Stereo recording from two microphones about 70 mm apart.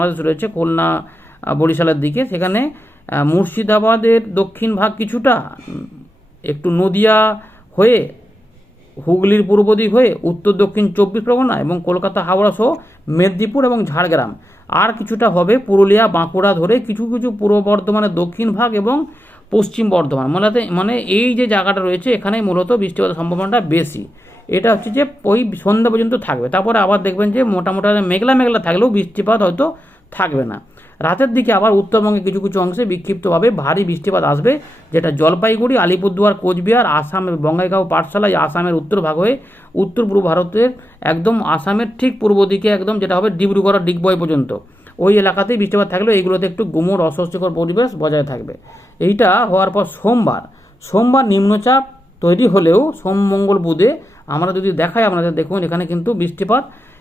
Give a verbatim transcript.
বাংলাদেশ রয়েছে খুলনা বরিশালের দিকে, সেখানে মুর্শিদাবাদের দক্ষিণ ভাগ কিছুটা, একটু নদিয়া হয়ে হুগলির পূর্ব দিক হয়ে উত্তর দক্ষিণ চব্বিশ পরগনা এবং কলকাতা হাওড়া সহ মেদিনীপুর এবং ঝাড়গ্রাম, আর কিছুটা হবে পুরুলিয়া বাঁকুড়া ধরে কিছু কিছু পূর্ব বর্ধমানের দক্ষিণ ভাগ এবং পশ্চিম বর্ধমান, মানে মানে এই যে জায়গাটা রয়েছে এখানে মূলত বৃষ্টিপাতের সম্ভাবনাটা বেশি। এটা হচ্ছে যে ওই সন্ধ্যা পর্যন্ত থাকবে, তারপরে আবার দেখবেন যে মোটামুটি মেঘলা মেঘলা থাকলেও বৃষ্টিপাত হয়তো থাকবে না। রাতের দিকে আবার উত্তরবঙ্গে কিছু কিছু অংশে বিক্ষিপ্তভাবে ভারী বৃষ্টিপাত আসবে, যেটা জলপাইগুড়ি, আলিপুরদুয়ার, কোচবিহার, আসামের বঙ্গাইগাঁও, পাঠশালা, আসামের উত্তর ভাগ হয়ে উত্তর পূর্ব ভারতের একদম আসামের ঠিক পূর্ব দিকে একদম যেটা হবে ডিব্রুগড় ডিগবয় পর্যন্ত ওই এলাকাতেই বৃষ্টিপাত থাকলেও এইগুলোতে একটু গুমোট অস্বস্তিকর পরিবেশ বজায় থাকবে। এইটা হওয়ার পর সোমবার সোমবার নিম্নচাপ তৈরি হলেও সোম মঙ্গল বুধে আমরা যদি দেখাই আপনাদের দেখুন এখানে কিন্তু বৃষ্টিপাত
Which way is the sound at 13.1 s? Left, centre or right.
Left.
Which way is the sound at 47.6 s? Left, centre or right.
Left.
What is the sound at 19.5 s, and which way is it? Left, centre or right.
Speech, centre.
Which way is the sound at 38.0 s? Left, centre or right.
Left.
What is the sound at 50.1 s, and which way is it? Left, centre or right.
Speech, left.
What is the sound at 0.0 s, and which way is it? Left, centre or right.
Speech, left.